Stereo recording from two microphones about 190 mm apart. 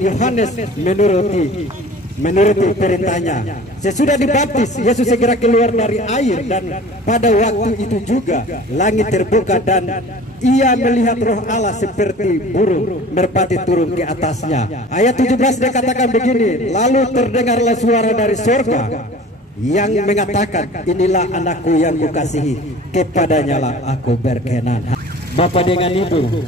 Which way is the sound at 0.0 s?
40° left (ahead or behind).